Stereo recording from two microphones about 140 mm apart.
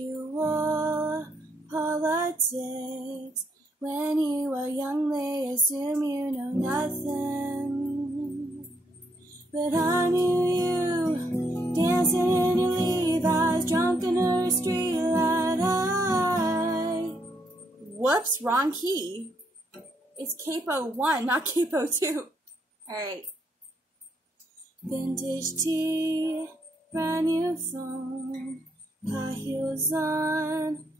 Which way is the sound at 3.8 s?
20° right (ahead or behind).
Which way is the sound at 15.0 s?
15° right (ahead or behind).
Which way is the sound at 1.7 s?
20° right (ahead or behind).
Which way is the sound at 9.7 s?
20° right (ahead or behind).